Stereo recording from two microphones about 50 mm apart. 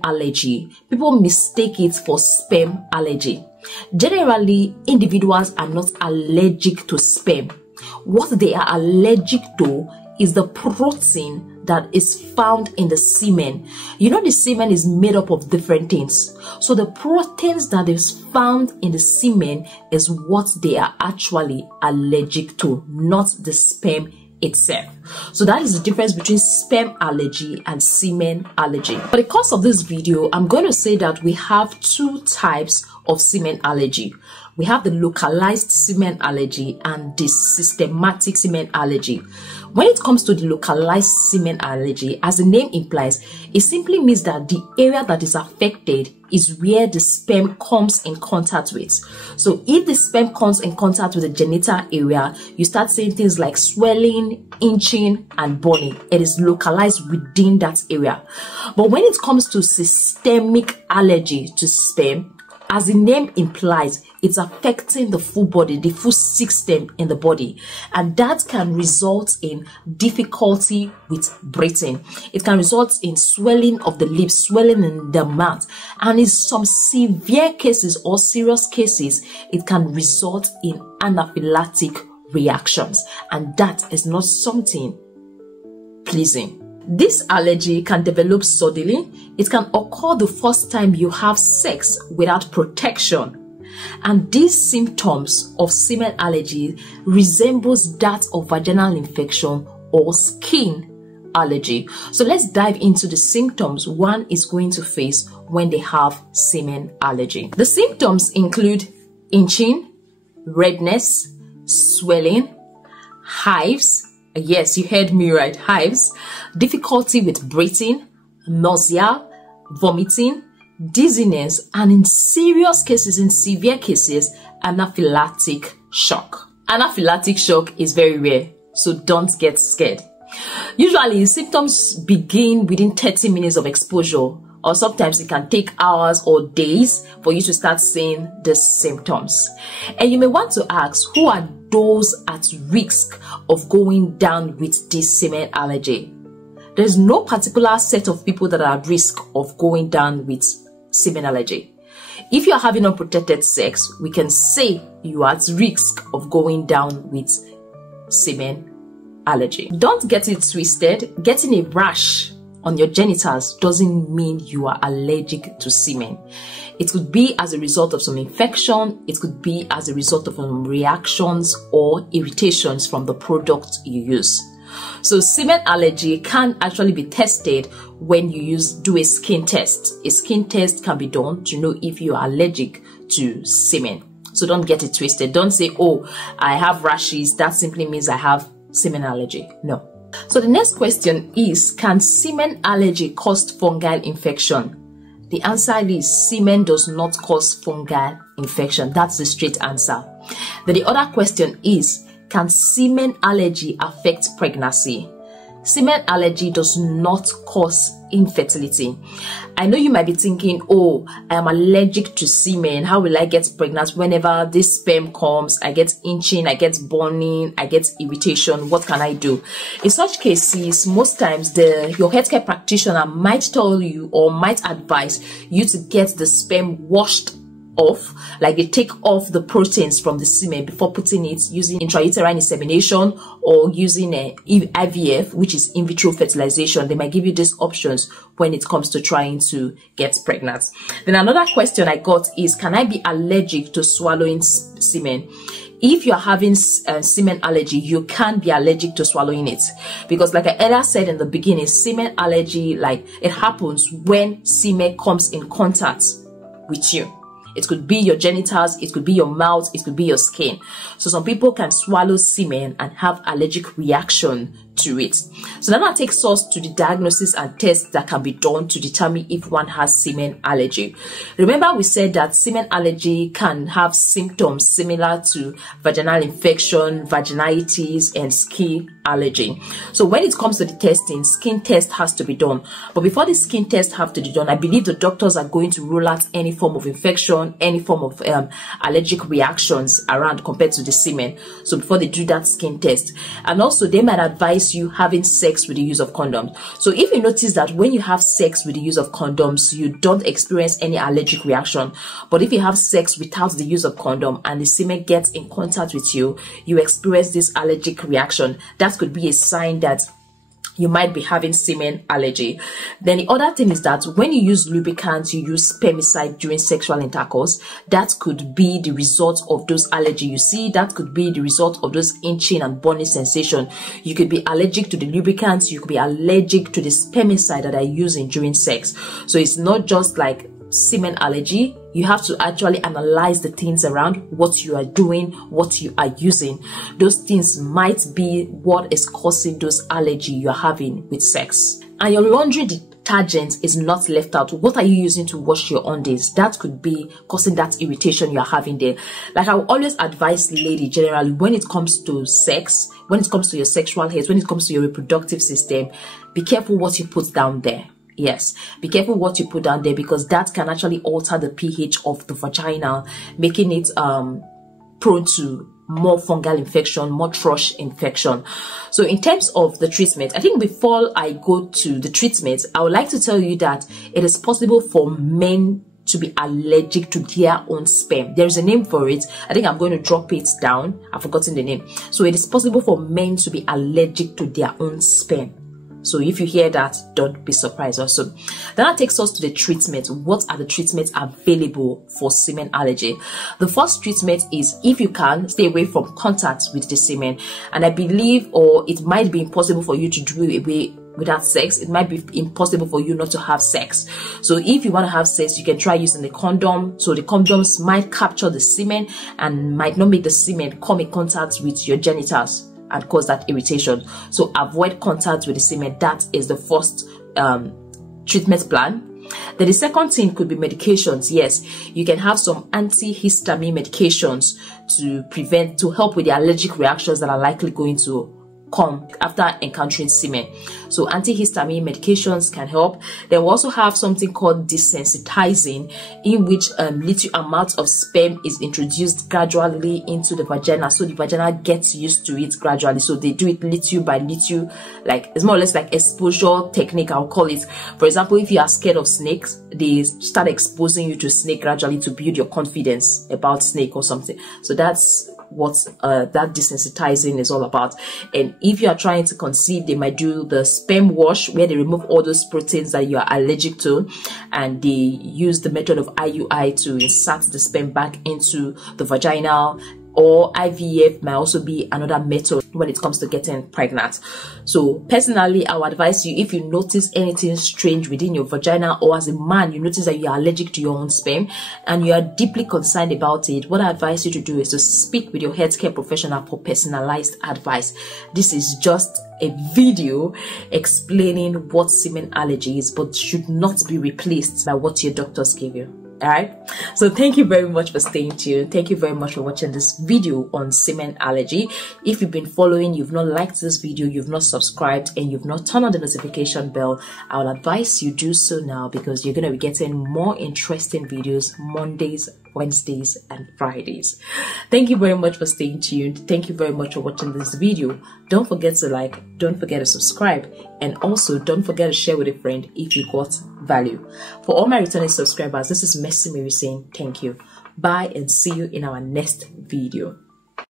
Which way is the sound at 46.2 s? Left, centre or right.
Right.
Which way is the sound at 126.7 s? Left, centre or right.
Right.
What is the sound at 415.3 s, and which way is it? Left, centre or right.
A woman's voice, right.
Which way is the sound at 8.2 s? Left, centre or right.
Centre.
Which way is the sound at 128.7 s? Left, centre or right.
Right.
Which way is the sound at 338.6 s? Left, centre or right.
Centre.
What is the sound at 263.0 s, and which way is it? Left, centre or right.
Speech, centre.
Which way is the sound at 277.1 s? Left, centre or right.
Right.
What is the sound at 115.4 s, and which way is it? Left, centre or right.
A woman's voice, centre.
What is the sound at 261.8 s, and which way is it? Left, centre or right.
Speech, centre.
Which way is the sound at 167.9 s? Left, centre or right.
Right.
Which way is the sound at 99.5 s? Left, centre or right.
Centre.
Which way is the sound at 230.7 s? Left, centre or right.
Right.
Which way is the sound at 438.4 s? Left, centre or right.
Centre.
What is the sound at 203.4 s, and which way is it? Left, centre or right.
Speech, centre.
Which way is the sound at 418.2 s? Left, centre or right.
Right.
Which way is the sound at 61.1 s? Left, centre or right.
Right.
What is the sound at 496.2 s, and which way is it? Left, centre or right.
Speech, centre.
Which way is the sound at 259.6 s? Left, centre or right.
Right.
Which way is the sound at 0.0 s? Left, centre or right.
Centre.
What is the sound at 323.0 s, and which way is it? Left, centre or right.
Speech, right.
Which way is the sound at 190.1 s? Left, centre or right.
Right.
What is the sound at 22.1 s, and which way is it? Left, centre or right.
A woman's voice, right.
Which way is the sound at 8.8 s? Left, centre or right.
Right.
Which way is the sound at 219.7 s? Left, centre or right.
Centre.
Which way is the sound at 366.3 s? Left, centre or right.
Right.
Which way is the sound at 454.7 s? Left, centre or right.
Centre.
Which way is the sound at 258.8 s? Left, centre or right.
Right.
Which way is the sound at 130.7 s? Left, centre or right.
Centre.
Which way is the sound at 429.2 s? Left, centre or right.
Centre.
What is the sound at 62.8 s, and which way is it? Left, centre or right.
A woman's voice, right.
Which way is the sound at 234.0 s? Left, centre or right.
Centre.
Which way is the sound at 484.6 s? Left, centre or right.
Centre.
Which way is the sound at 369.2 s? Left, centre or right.
Centre.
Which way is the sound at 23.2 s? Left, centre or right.
Right.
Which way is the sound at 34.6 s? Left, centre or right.
Centre.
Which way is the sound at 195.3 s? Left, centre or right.
Centre.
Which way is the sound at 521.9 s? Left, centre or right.
Right.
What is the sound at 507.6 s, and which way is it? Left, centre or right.
Speech, centre.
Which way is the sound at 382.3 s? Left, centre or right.
Centre.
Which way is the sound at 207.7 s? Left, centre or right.
Centre.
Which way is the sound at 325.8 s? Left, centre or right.
Right.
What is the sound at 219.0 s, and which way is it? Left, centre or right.
A woman's voice, right.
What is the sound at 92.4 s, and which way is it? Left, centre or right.
Speech, centre.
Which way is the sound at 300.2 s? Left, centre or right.
Centre.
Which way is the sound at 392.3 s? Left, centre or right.
Centre.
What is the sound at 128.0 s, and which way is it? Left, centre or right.
A woman's voice, centre.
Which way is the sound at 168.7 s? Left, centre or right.
Centre.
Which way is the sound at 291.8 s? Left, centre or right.
Right.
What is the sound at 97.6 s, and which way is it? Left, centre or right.
Speech, right.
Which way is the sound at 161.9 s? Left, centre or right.
Centre.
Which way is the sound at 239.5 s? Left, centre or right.
Right.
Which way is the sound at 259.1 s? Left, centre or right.
Centre.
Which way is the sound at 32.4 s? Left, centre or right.
Centre.